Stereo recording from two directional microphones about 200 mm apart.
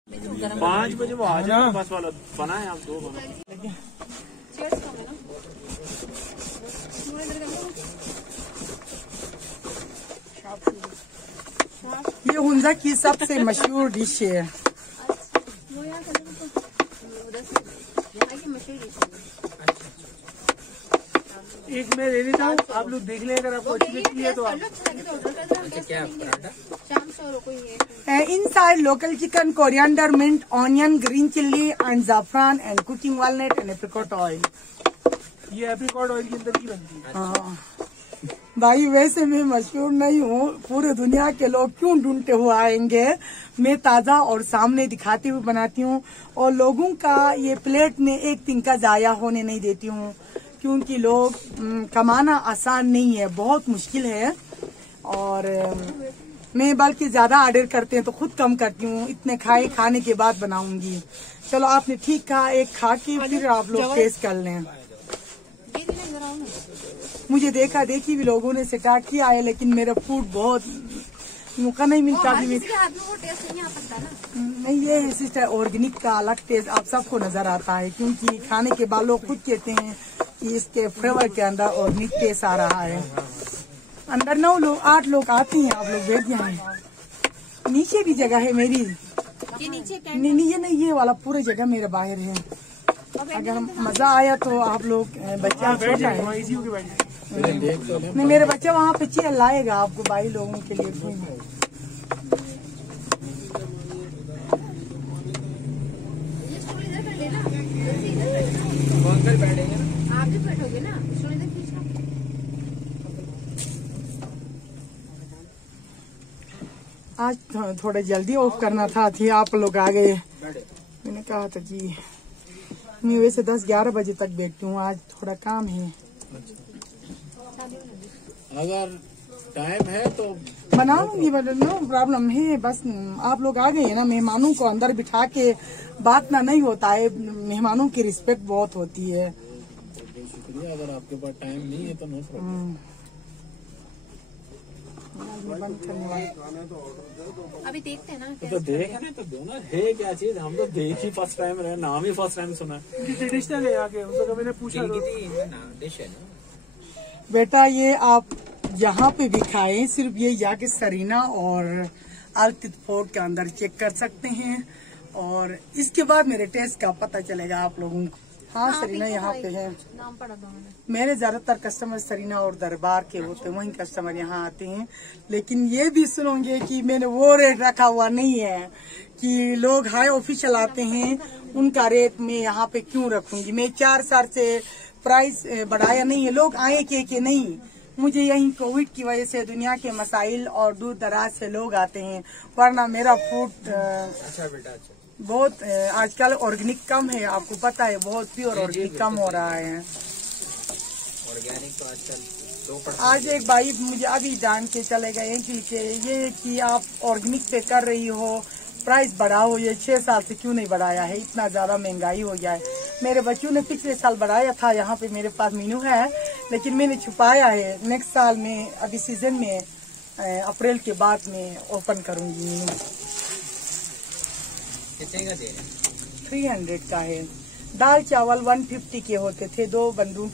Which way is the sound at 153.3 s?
Centre (ahead or behind).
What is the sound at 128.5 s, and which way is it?
Speech, 45° left (ahead or behind).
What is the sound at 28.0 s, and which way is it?
Speech, centre (ahead or behind).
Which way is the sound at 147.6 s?
40° left (ahead or behind).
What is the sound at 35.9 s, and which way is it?
Speech, 5° left (ahead or behind).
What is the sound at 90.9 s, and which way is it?
Speech, 15° right (ahead or behind).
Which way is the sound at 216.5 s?
5° right (ahead or behind).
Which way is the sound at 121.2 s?
15° right (ahead or behind).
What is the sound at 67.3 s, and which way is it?
A man's voice, centre (ahead or behind).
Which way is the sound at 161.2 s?
55° right (ahead or behind).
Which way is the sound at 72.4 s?
45° left (ahead or behind).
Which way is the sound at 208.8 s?
10° right (ahead or behind).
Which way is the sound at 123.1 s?
15° right (ahead or behind).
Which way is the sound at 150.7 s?
50° left (ahead or behind).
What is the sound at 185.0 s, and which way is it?
A woman's voice, 25° right (ahead or behind).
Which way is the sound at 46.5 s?
10° right (ahead or behind).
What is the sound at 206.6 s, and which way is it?
Speech, 10° right (ahead or behind).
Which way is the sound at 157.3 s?
20° right (ahead or behind).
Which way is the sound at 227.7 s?
20° right (ahead or behind).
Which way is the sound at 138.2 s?
20° right (ahead or behind).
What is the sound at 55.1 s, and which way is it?
A man's voice, 15° right (ahead or behind).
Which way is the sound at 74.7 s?
15° right (ahead or behind).